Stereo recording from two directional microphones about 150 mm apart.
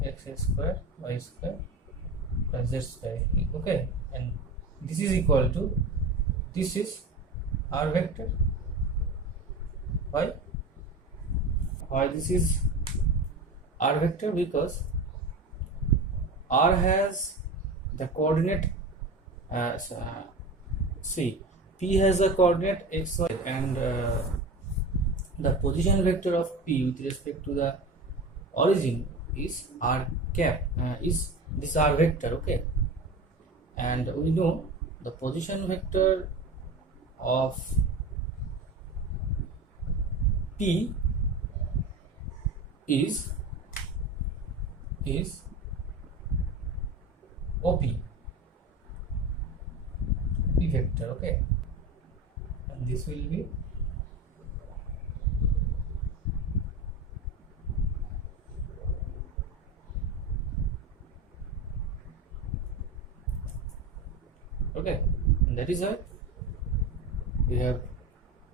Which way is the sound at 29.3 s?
60° left (ahead or behind).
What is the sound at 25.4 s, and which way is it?
Speech, 60° left (ahead or behind).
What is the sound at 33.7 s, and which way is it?
Speech, 60° left (ahead or behind).